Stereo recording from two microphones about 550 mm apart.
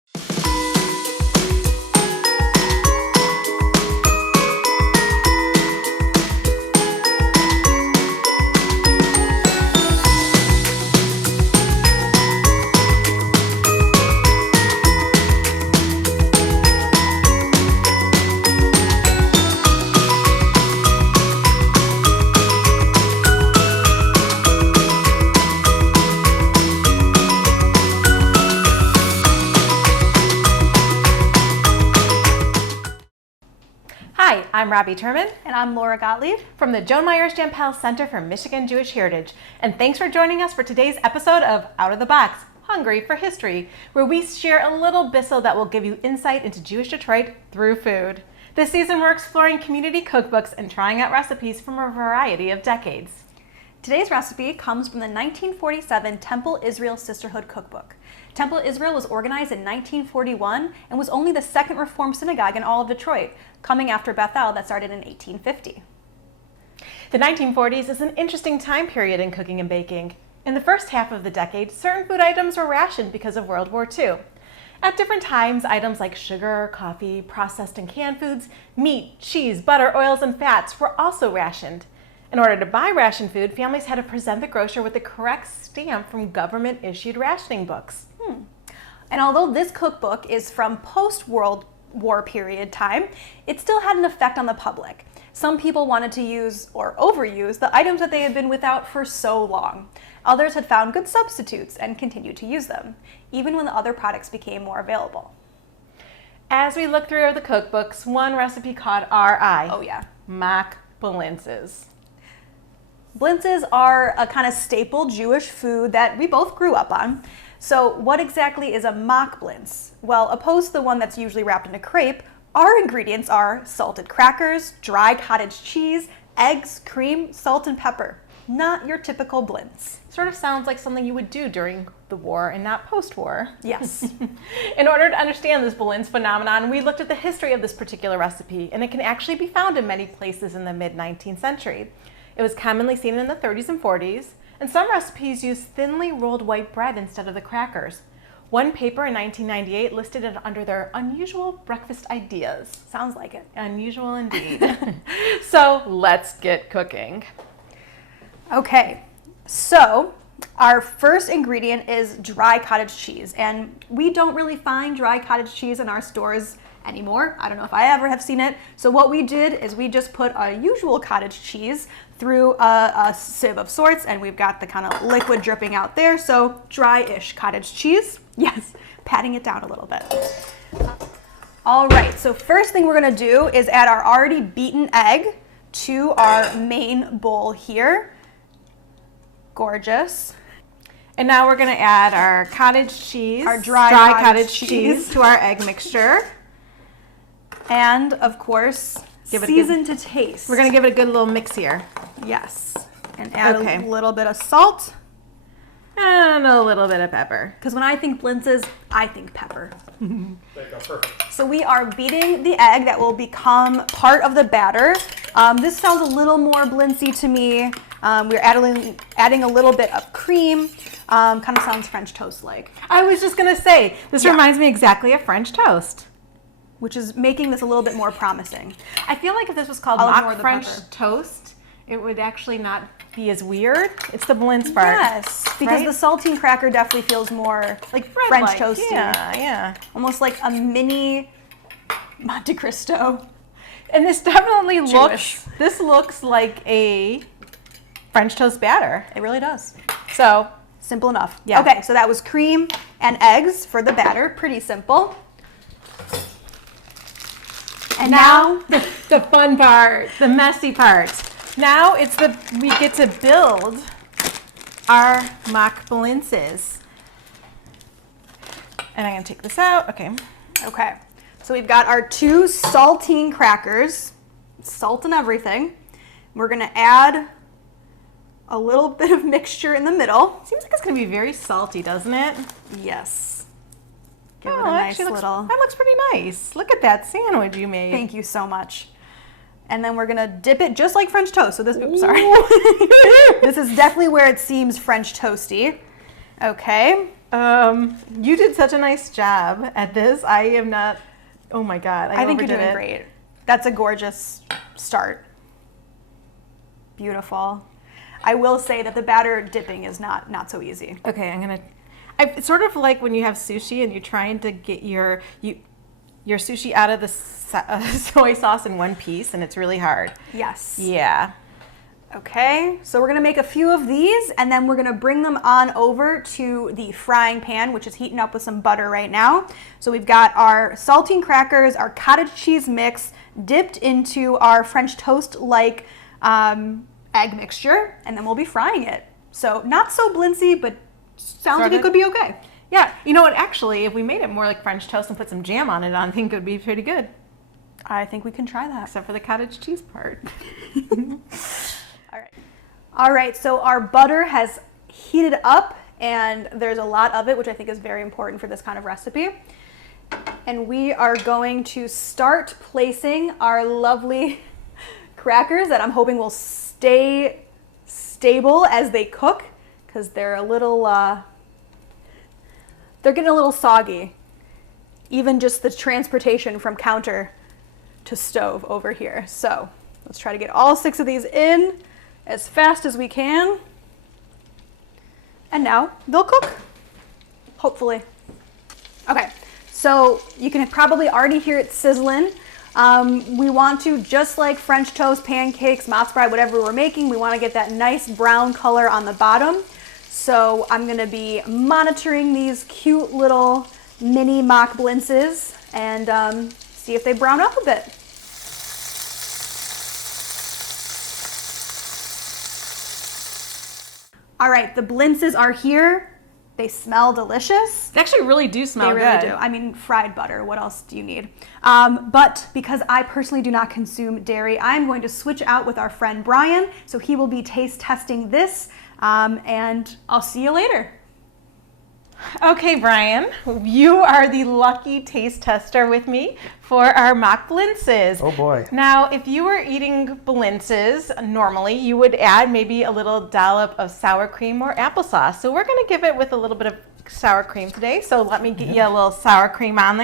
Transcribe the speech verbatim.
Hi, I'm Robbie Turman. And I'm Laura Gottlieb. From the Joan Myers Jampel Center for Michigan Jewish Heritage. And thanks for joining us for today's episode of Out of the Box, Hungry for History, where we share a little bissel that will give you insight into Jewish Detroit through food. This season we're exploring community cookbooks and trying out recipes from a variety of decades. Today's recipe comes from the nineteen forty-seven Temple Israel Sisterhood Cookbook. Temple Israel was organized in nineteen forty-one and was only the second Reform synagogue in all of Detroit, coming after Bethel that started in eighteen fifty. The nineteen forties is an interesting time period in cooking and baking. In the first half of the decade, certain food items were rationed because of World War Two. At different times, items like sugar, coffee, processed and canned foods, meat, cheese, butter, oils, and fats were also rationed. In order to buy ration food, families had to present the grocer with the correct stamp from government-issued rationing books. Hmm. And although this cookbook is from post-World War period time, it still had an effect on the public. Some people wanted to use or overuse the items that they had been without for so long. Others had found good substitutes and continued to use them, even when the other products became more available. As we look through the cookbooks, one recipe caught our eye. Oh yeah. Mock blintzes. Blintzes are a kind of staple Jewish food that we both grew up on. So what exactly is a mock blintz? Well, opposed to the one that's usually wrapped in a crepe, our ingredients are salted crackers, dry cottage cheese, eggs, cream, salt, and pepper. Not your typical blintz. Sort of sounds like something you would do during the war and not post-war. Yes. In order to understand this blintz phenomenon, we looked at the history of this particular recipe, and it can actually be found in many places in the mid-nineteenth century. It was commonly seen in the thirties and forties, and some recipes use thinly rolled white bread instead of the crackers. One paper in nineteen ninety-eight listed it under their unusual breakfast ideas. Sounds like it. Unusual indeed. So let's get cooking. Okay, so our first ingredient is dry cottage cheese, and we don't really find dry cottage cheese in our stores anymore. I don't know if I ever have seen it. So what we did is we just put a usual cottage cheese through a, a sieve of sorts, and we've got the kind of liquid dripping out there. So dry-ish cottage cheese. Yes, patting it down a little bit. All right, so first thing we're gonna do is add our already beaten egg to our main bowl here. Gorgeous. And now we're gonna add our cottage cheese, our dry, dry cottage, cottage cheese. cheese to our egg mixture. And of course, give it season good, to taste. We're gonna give it a good little mix here. Yes, and add okay. a little bit of salt. And a little bit of pepper. Because when I think blintzes, I think pepper. So we are beating the egg that will become part of the batter. Um, this sounds a little more blintzy to me. Um, we're adding, adding a little bit of cream. Um, kind of sounds French toast-like. I was just gonna say, this yeah. reminds me exactly of French toast. which is making this a little bit more promising. I feel like if this was called mock French toast, it would actually not be as weird. It's the Blintz part. Yes, because right? the saltine cracker definitely feels more like Bread French like. toasty. Yeah, yeah. Almost like a mini Monte Cristo. And this definitely Jewish. looks, this looks like a French toast batter. It really does. So, simple enough. Yeah. Okay, so that was cream and eggs for the batter. Pretty simple. And now, now the, the fun part, the messy part. Now it's the we get to build our mock Blintzes. And I'm gonna take this out. Okay. Okay. So we've got our two saltine crackers, salt and everything. We're gonna add a little bit of mixture in the middle. Seems like it's gonna be very salty, doesn't it? Yes. Give oh, it a nice looks, little. That looks pretty nice. Look at that sandwich you made. Thank you so much. And then we're gonna dip it just like French toast. So this, oops, sorry. This is definitely where it seems French toasty. Okay. Um, you did such a nice job at this. I am not. Oh my God. I, I think you're doing it. great. That's a gorgeous start. Beautiful. I will say that the batter dipping is not not so easy. Okay, I'm gonna. I, it's sort of like when you have sushi and you're trying to get your you your sushi out of the so, uh, soy sauce in one piece, and it's really hard. Yes. Yeah. Okay, so we're gonna make a few of these, and then we're gonna bring them on over to the frying pan, which is heating up with some butter right now. So we've got our saltine crackers, our cottage cheese mix, dipped into our French toast-like um, egg mixture, and then we'll be frying it. So not so Blintzy, but sounds like it could be okay. Yeah, you know what, actually, if we made it more like French toast and put some jam on it, I think it would be pretty good. I think we can try that. Except for the cottage cheese part. All right. All right, so our butter has heated up, and there's a lot of it, which I think is very important for this kind of recipe. And we are going to start placing our lovely crackers that I'm hoping will stay stable as they cook, because they're a little, uh, they're getting a little soggy. Even just the transportation from counter to stove over here. So let's try to get all six of these in as fast as we can. And now they'll cook, hopefully. Okay, so you can probably already hear it sizzling. Um, we want to, just like French toast, pancakes, matzo bread, whatever we're making, we want to get that nice brown color on the bottom. So I'm going to be monitoring these cute little mini mock Blintzes and um, see if they brown up a bit. All right, the Blintzes are here. They smell delicious. They actually really do smell good. They really good. do. I mean, fried butter. What else do you need? Um, but because I personally do not consume dairy, I'm going to switch out with our friend Brian. So he will be taste testing this, um, and I'll see you later. Okay, Brian, you are the lucky taste tester with me for our mock Blintzes. Oh boy. Now, if you were eating Blintzes normally, you would add maybe a little dollop of sour cream or applesauce. So we're gonna give it with a little bit of sour cream today. So let me get yeah. you a little sour cream on there.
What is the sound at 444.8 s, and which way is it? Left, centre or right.
A woman's voice, right.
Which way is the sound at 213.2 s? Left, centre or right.
Left.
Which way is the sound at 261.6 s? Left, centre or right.
Right.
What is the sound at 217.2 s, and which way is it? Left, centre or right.
Speech, left.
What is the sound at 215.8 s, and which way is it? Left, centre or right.
Speech, left.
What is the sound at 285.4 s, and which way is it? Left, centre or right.
A woman's voice, right.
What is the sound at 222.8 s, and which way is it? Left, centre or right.
A woman's voice, right.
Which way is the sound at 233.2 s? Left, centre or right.
Right.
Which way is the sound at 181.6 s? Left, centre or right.
Left.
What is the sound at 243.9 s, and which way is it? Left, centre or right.
A woman's voice, right.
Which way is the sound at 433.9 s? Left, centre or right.
Right.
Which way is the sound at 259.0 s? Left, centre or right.
Centre.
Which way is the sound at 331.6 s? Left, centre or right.
Left.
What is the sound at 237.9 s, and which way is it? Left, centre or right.
A woman's voice, right.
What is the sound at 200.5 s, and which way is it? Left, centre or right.
A woman's voice, right.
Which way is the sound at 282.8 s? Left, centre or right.
Left.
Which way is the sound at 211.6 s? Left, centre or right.
Left.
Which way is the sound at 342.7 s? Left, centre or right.
Right.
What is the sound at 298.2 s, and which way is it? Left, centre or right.
A woman's voice, right.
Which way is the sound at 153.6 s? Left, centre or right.
Right.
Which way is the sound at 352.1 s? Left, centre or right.
Left.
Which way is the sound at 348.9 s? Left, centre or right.
Right.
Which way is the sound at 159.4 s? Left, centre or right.
Left.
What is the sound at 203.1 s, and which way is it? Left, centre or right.
A woman's voice, centre.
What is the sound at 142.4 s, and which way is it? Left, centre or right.
A woman's voice, right.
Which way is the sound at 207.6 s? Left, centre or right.
Left.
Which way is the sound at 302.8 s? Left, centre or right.
Left.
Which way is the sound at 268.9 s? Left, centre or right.
Right.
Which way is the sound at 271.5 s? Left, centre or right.
Left.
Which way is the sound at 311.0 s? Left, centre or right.
Right.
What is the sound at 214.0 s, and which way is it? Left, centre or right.
Speech, left.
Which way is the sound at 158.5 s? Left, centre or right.
Left.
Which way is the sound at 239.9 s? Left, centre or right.
Left.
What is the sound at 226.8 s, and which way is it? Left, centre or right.
Speech, left.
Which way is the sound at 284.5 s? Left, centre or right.
Right.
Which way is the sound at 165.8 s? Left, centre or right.
Left.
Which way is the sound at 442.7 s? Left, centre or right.
Right.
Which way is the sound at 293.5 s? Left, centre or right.
Left.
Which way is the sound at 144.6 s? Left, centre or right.
Right.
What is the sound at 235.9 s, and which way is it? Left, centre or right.
Speech, left.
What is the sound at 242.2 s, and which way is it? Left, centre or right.
A woman's voice, left.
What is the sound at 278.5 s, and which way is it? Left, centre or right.
A woman's voice, left.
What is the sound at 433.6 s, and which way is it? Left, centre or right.
A woman's voice, right.